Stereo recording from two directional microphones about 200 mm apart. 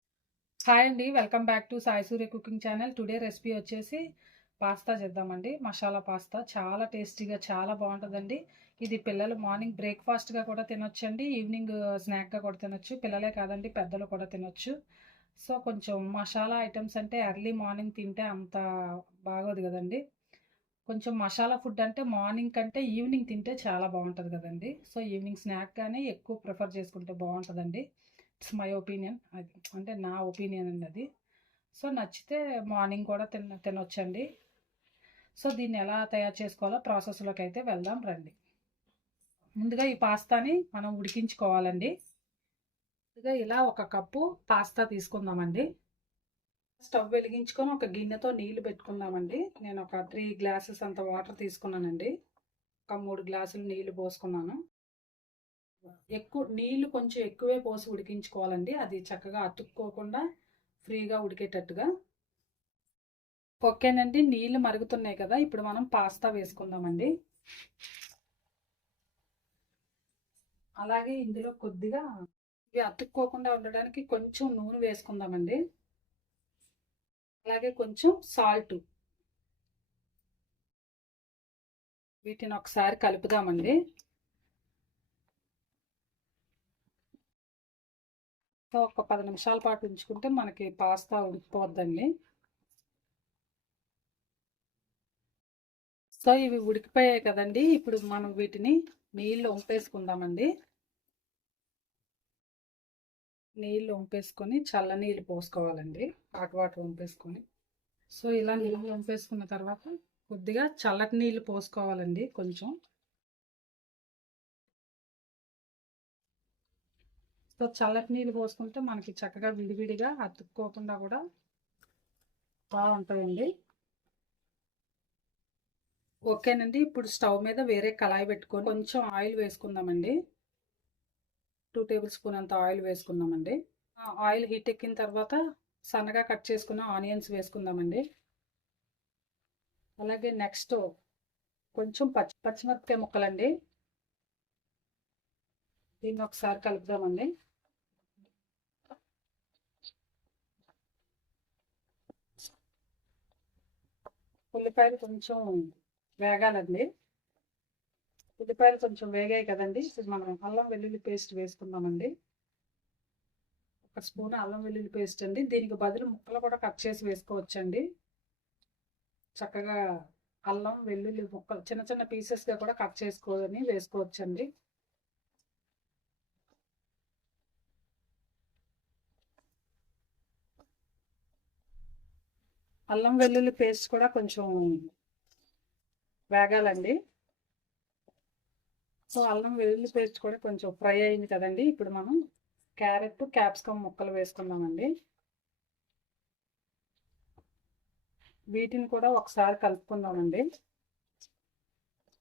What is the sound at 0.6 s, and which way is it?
Speech, 45° right (ahead or behind).